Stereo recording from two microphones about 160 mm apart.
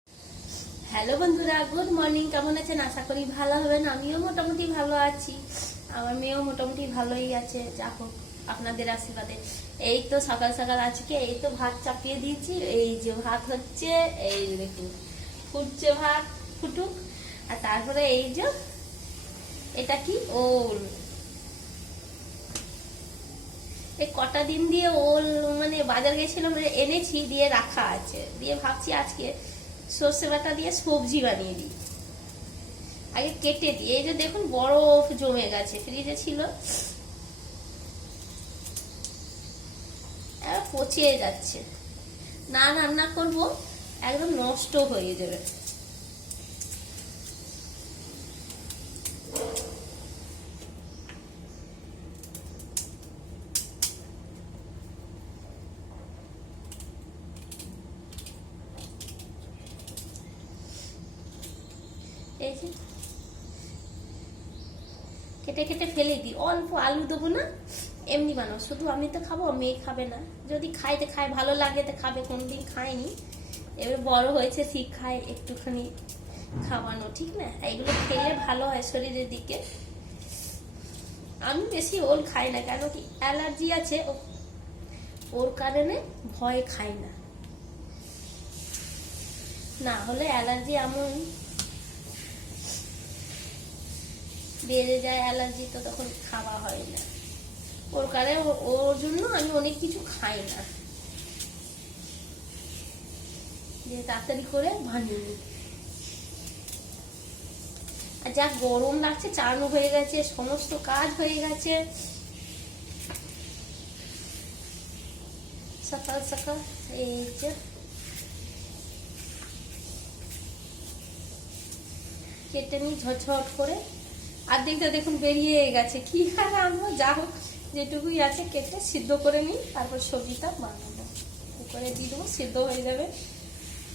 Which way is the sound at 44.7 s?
15° left (ahead or behind).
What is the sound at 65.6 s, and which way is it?
A woman's voice, 20° left (ahead or behind).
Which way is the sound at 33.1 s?
15° left (ahead or behind).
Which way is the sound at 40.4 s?
15° left (ahead or behind).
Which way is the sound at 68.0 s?
15° left (ahead or behind).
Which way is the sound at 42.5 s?
20° left (ahead or behind).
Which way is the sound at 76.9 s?
15° left (ahead or behind).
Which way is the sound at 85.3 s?
15° left (ahead or behind).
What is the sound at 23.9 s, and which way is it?
A woman's voice, 20° left (ahead or behind).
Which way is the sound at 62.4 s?
15° left (ahead or behind).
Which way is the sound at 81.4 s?
15° left (ahead or behind).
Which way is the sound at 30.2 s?
15° left (ahead or behind).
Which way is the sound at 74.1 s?
20° left (ahead or behind).